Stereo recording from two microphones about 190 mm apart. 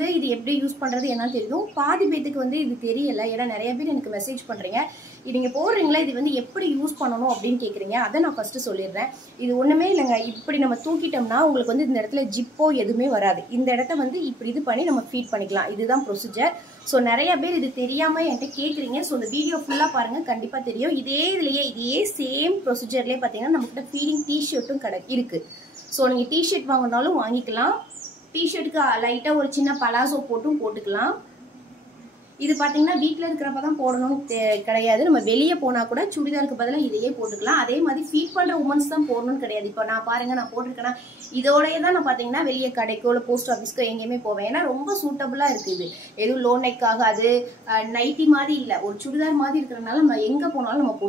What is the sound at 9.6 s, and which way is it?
A woman's voice, 15° right (ahead or behind).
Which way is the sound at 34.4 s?
15° right (ahead or behind).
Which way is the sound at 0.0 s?
15° right (ahead or behind).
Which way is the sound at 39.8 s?
15° right (ahead or behind).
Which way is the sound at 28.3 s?
15° right (ahead or behind).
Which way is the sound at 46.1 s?
15° right (ahead or behind).